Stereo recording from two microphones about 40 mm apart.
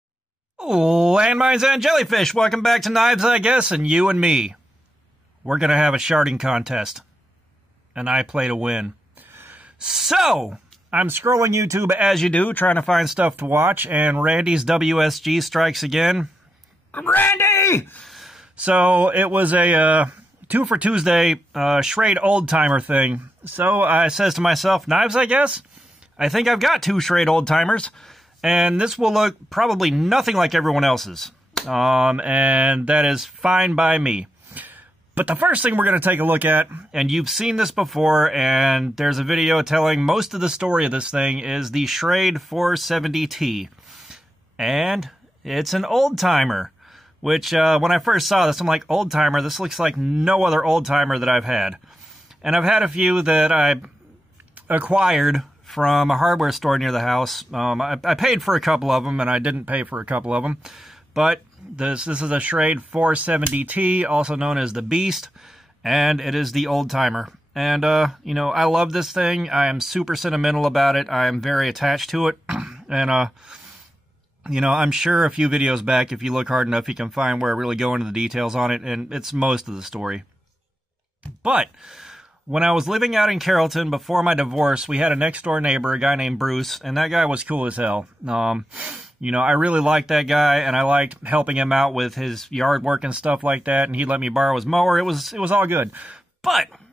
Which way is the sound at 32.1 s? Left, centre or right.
Right.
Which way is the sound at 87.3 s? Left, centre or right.
Right.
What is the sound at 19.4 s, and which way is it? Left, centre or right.
Speech, right.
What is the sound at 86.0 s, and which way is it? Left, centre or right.
Speech, centre.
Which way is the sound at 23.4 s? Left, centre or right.
Right.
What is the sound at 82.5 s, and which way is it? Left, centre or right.
Speech, centre.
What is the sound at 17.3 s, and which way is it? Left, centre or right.
Speech, left.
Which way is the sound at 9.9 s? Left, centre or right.
Centre.